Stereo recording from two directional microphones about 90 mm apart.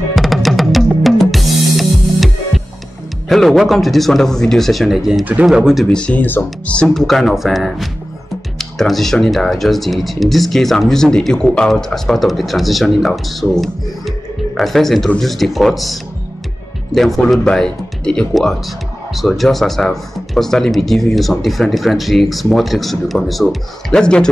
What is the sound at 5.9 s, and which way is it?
Speech, 10° left (ahead or behind).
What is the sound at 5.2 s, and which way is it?
Speech, 15° right (ahead or behind).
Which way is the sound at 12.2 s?
Centre (ahead or behind).